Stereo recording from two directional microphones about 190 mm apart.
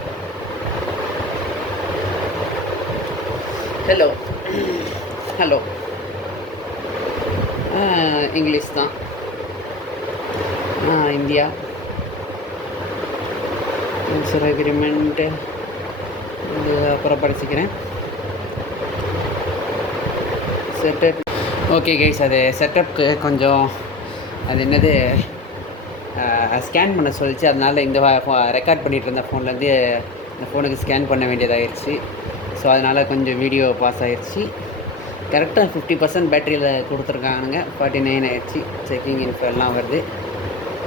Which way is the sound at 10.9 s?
40° left (ahead or behind).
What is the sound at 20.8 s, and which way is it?
A man's voice, 40° left (ahead or behind).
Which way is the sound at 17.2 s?
40° left (ahead or behind).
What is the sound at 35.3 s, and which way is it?
Speech, 45° left (ahead or behind).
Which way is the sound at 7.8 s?
40° left (ahead or behind).